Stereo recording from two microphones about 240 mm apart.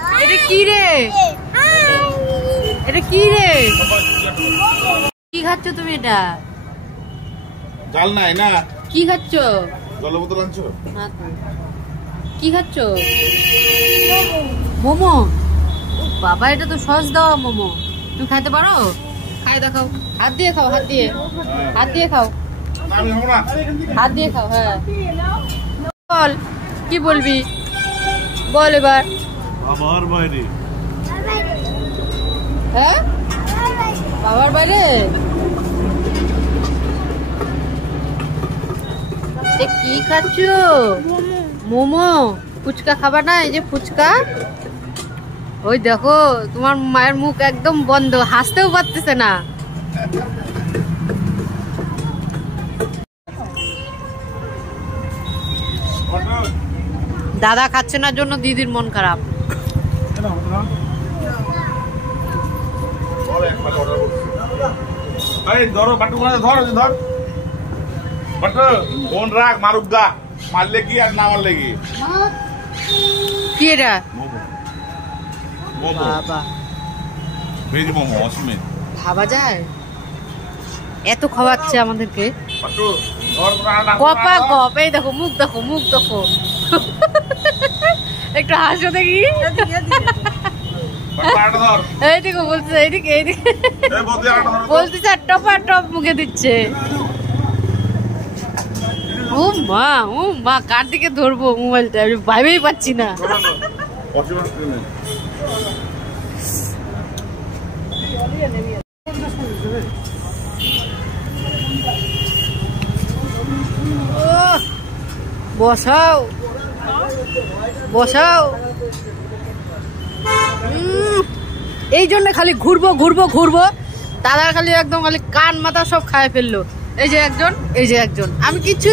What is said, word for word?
এটা কি রে? এটা কি রে? কি খাচ্ছ তুমি? এটা জাল নাই না? কি খাচ্ছ? জল বোতল আনছো? না তো। কি খাচ্ছ? মোমো। বাবা এটা তো সস দেওয়া মোমো। তুমি খাইতে পারো? খাই দেখাও। হাত দিয়ে খাও, হাত দিয়ে। হাত দিয়ে খাও। হাত দিয়ে খাও। হ্যাঁ বল, কি বলবি বল এবার। বাবার বাইরে। হ্যাঁ বাবার বাইরে। কি খাচ্ছ? মোমো। ফুচকা খাবা না? এই যে ফুচকা। ওই দেখো তোমার মায়ের মুখ একদম বন্ধ, হাসতেও পারতেছে না। দাদা খাচ্ছে না জন্য দিদির মন খারাপ। ফোন রাখ, মারুক গা। মারলে কি আর না মারলে কি? কি এটা? ভেজ মোমো। অসীমে ভাবা যায়? এত খাওয়াচ্ছে আমাদেরকে। কপা কপ। এই দেখো মুখ দেখো, মুখ দেখো। একটু হাসো দেখি। এইদিকে বলছে, এইদিকে এইদিকে বলতেছে টপ আর টপ মুখে দিচ্ছে। ও মা, ও মা, কার দিকে ধরবো মোবাইলটা? আমি ভাবেই পাচ্ছি না। বসাও বসাও। এই জন্য খালি ঘুরবো ঘুরবো ঘুরবো। দাদার খালি একদম খালি কান মাথা সব খায় ফেললো। এই যে একজন, এই যে একজন। আমি কিছু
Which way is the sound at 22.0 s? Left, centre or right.
Centre.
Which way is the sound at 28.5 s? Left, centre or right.
Centre.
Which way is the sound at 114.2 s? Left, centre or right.
Centre.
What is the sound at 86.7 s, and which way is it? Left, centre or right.
Vehicle, centre.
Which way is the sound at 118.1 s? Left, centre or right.
Centre.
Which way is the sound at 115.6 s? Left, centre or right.
Centre.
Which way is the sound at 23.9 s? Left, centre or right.
Centre.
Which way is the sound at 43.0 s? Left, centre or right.
Centre.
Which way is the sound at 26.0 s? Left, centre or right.
Centre.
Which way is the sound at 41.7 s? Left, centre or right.
Centre.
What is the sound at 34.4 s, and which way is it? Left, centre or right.
Speech, centre.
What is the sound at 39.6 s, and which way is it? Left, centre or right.
Speech, centre.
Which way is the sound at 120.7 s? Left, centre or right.
Centre.